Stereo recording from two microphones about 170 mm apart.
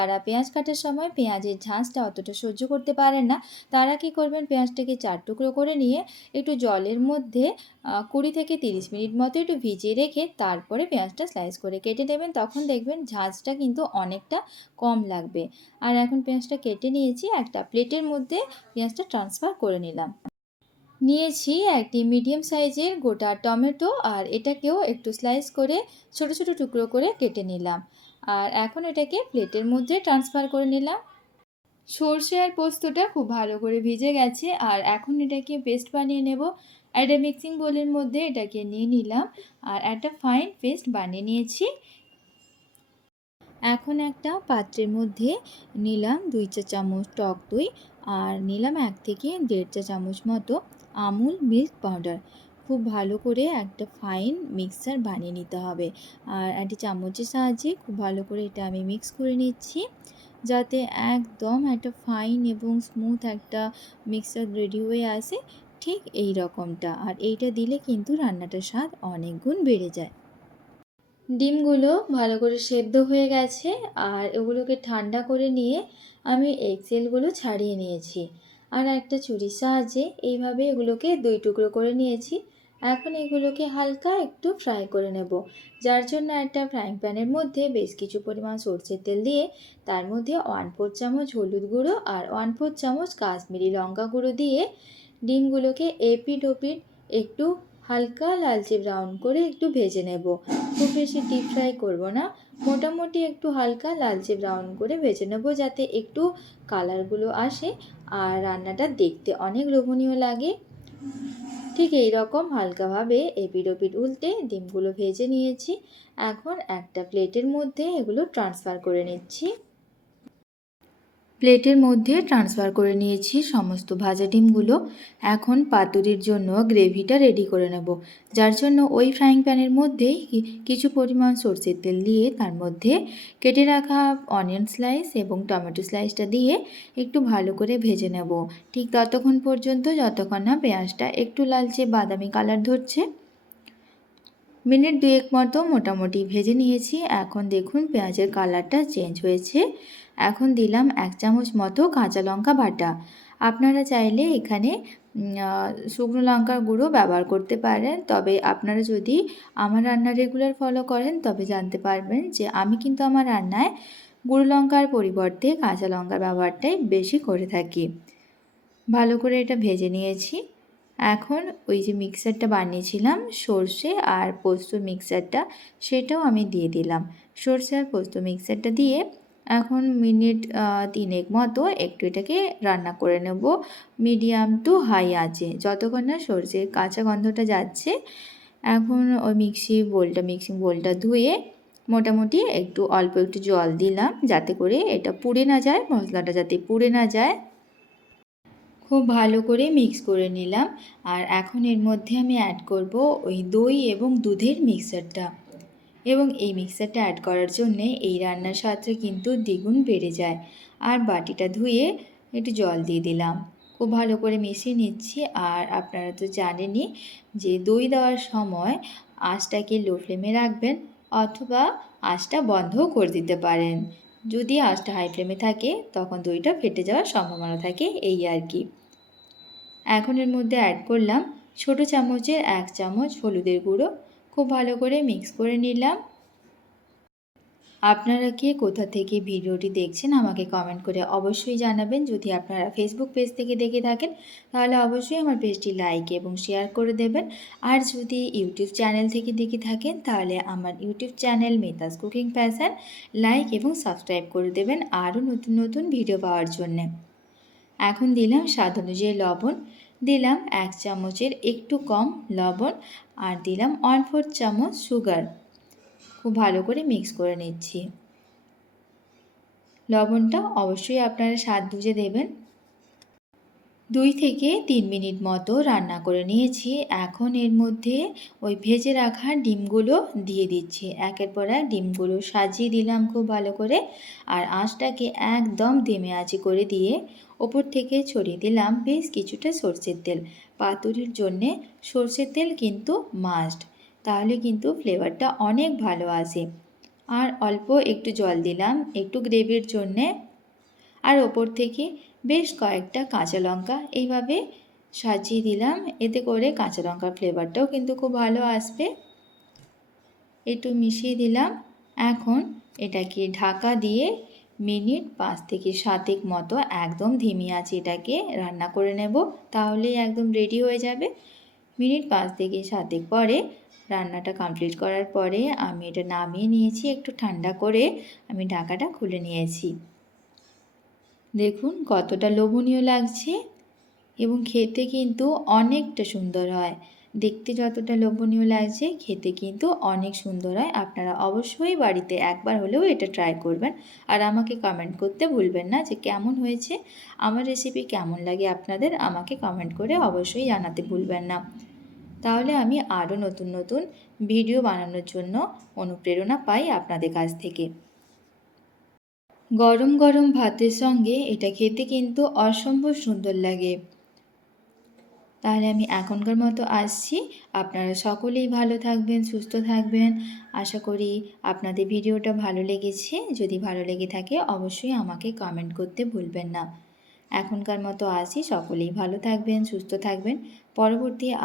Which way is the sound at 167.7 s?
35° left (ahead or behind).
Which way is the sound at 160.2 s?
35° left (ahead or behind).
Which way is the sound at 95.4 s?
35° left (ahead or behind).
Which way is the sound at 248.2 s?
40° left (ahead or behind).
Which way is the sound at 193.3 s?
30° left (ahead or behind).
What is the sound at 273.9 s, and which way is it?
A woman's voice, 40° left (ahead or behind).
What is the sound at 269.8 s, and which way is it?
A woman's voice, 40° left (ahead or behind).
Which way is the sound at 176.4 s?
10° right (ahead or behind).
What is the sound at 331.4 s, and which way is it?
A woman's voice, 30° left (ahead or behind).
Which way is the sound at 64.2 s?
20° left (ahead or behind).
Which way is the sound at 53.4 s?
25° left (ahead or behind).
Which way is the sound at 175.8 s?
35° left (ahead or behind).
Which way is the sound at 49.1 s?
90° left.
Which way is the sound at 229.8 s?
40° left (ahead or behind).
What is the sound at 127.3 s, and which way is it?
A woman's voice, 35° left (ahead or behind).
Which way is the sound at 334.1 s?
40° left (ahead or behind).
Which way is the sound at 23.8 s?
25° left (ahead or behind).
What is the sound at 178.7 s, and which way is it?
Speech, 35° left (ahead or behind).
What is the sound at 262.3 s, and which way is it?
A woman's voice, 40° left (ahead or behind).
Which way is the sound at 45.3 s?
90° left.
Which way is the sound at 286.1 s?
40° left (ahead or behind).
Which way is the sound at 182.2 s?
35° left (ahead or behind).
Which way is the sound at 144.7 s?
40° left (ahead or behind).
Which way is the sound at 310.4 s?
40° left (ahead or behind).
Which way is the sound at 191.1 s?
30° left (ahead or behind).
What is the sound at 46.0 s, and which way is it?
Speech, 20° left (ahead or behind).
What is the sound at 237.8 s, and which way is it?
A woman's voice, 40° left (ahead or behind).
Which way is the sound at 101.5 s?
35° left (ahead or behind).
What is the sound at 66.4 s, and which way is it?
A woman's voice, 25° left (ahead or behind).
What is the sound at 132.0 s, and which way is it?
A woman's voice, 35° left (ahead or behind).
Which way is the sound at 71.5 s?
30° left (ahead or behind).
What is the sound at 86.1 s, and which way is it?
Speech, 30° left (ahead or behind).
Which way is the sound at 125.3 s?
35° left (ahead or behind).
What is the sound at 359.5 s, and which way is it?
A woman's voice, 40° left (ahead or behind).